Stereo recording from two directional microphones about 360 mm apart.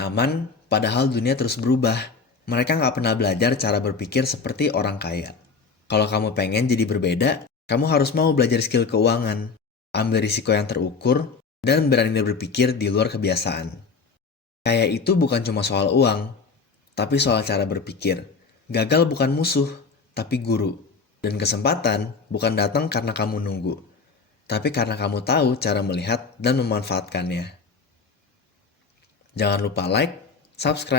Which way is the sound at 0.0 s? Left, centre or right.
Left.